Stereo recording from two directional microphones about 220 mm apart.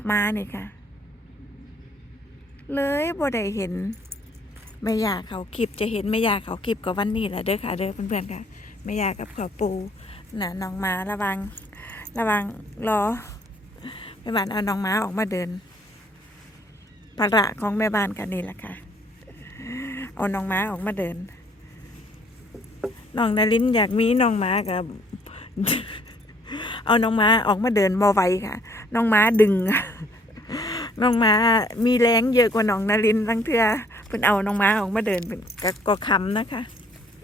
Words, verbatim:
มาเนี่ยค่ะเลยบ่ได้เห็นแม่ยาเขาคลิปจะเห็นแม่ยาเขาคลิปกับวันนี้แหละเด้อค่ะเด้อเพื่อนๆค่ะแม่ยากับเขาปูน่ะน้องม้าระวังระวังรอแม่บ้านเอาน้องม้าออกมาเดินภาระของแม่บ้านกันนี่แหละค่ะเอาน้องม้าออกมาเดินน้องนลินอยากมีน้องม้ากับเอาน้องม้าออกมาเดินบ่ไหวค่ะน้องม้าดึงน้องม้ามีแรงเยอะกว่าน้องนลินทั้งเทื่อเพิ่นเอาน้องม้าออกมาเดินเป็นก็คำนะคะ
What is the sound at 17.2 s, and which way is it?
A woman's voice, 15° left (ahead or behind).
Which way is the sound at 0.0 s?
10° left (ahead or behind).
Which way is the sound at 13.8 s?
25° left (ahead or behind).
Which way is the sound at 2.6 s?
10° left (ahead or behind).